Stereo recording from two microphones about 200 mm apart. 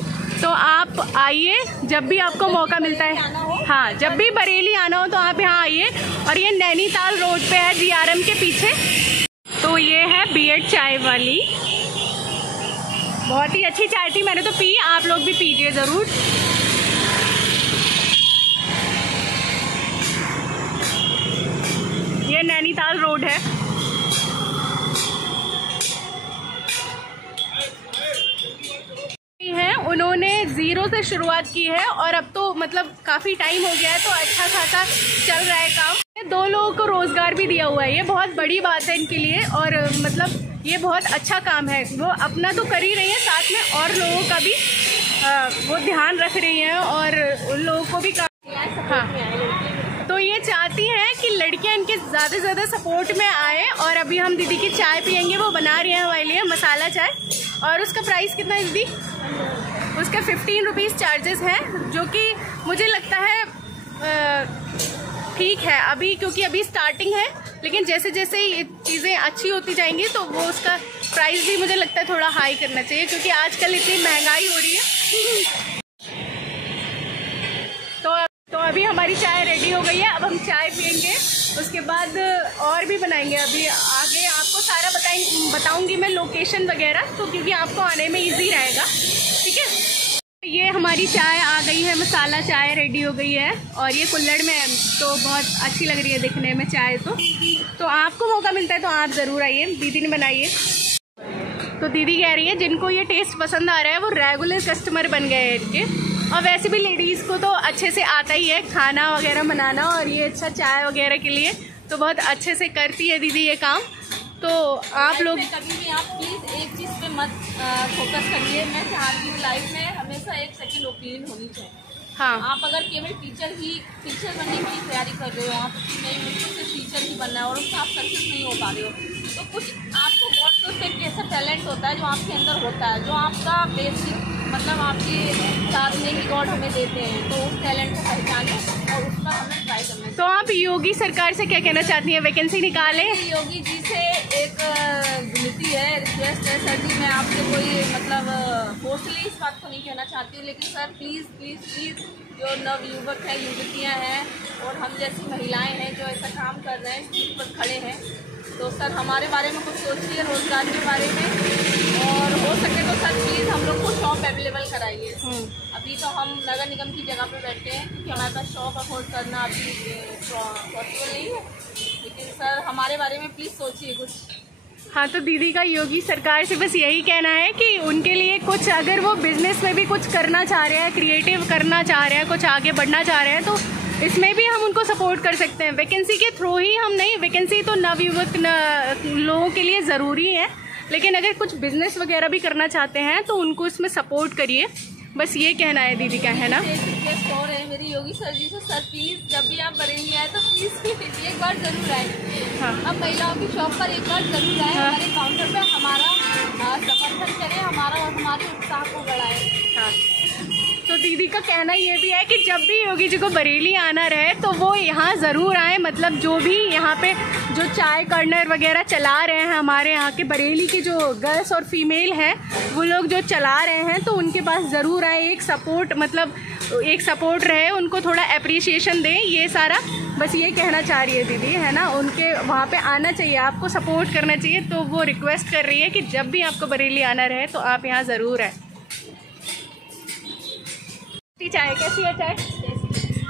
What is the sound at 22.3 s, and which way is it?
Speech, 5° left (ahead or behind).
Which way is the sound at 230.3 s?
15° left (ahead or behind).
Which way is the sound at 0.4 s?
5° left (ahead or behind).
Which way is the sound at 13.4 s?
5° left (ahead or behind).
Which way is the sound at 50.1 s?
5° left (ahead or behind).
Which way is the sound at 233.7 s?
5° left (ahead or behind).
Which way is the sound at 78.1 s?
10° right (ahead or behind).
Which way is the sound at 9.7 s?
5° left (ahead or behind).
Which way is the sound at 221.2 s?
15° left (ahead or behind).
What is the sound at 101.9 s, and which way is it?
A woman's voice, 5° left (ahead or behind).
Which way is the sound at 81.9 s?
10° right (ahead or behind).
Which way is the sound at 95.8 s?
5° left (ahead or behind).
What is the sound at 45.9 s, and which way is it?
A woman's voice, 5° left (ahead or behind).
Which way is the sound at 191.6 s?
15° left (ahead or behind).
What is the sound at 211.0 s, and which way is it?
A woman's voice, 15° left (ahead or behind).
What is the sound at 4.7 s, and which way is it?
A woman's voice, 10° right (ahead or behind).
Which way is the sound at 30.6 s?
5° left (ahead or behind).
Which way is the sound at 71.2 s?
5° left (ahead or behind).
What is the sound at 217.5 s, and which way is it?
Speech, 20° left (ahead or behind).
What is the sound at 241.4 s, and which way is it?
Speech, centre (ahead or behind).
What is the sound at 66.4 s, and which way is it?
A woman's voice, 5° left (ahead or behind).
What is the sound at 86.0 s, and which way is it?
A woman's voice, 5° right (ahead or behind).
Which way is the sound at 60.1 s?
10° left (ahead or behind).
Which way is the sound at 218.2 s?
5° left (ahead or behind).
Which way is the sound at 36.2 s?
5° left (ahead or behind).